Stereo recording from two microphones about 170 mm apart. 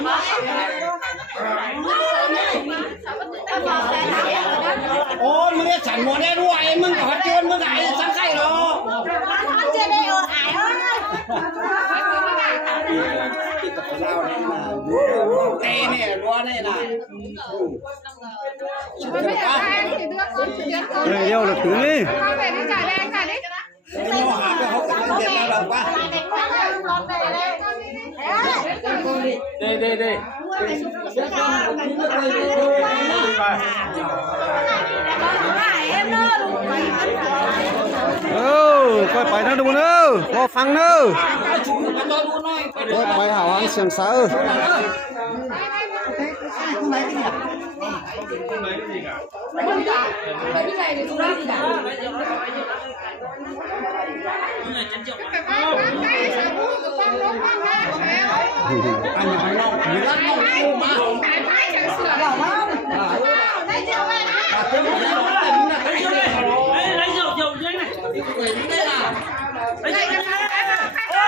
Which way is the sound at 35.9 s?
10° right (ahead or behind).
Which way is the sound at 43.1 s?
30° left (ahead or behind).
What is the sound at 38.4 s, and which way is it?
Speech, centre (ahead or behind).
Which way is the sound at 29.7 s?
20° left (ahead or behind).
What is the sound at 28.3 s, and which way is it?
Children playing, 20° left (ahead or behind).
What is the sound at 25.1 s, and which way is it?
Chatter, 45° right (ahead or behind).